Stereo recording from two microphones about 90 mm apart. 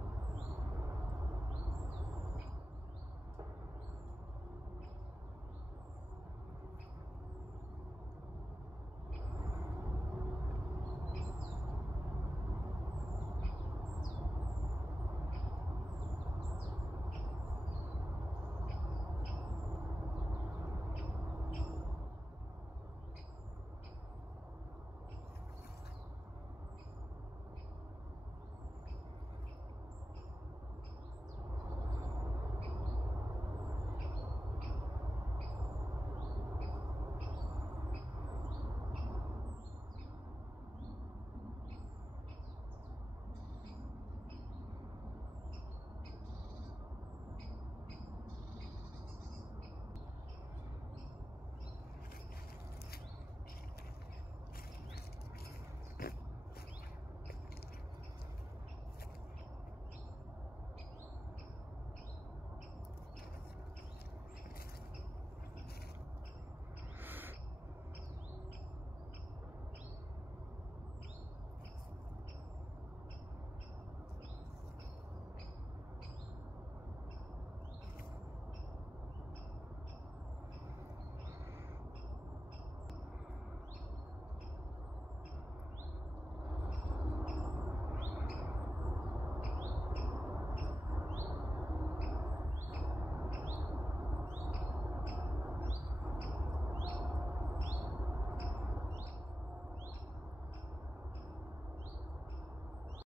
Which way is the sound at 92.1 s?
Centre (ahead or behind).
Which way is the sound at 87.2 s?
15° right (ahead or behind).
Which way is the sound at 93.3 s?
20° right (ahead or behind).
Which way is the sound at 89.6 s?
30° right (ahead or behind).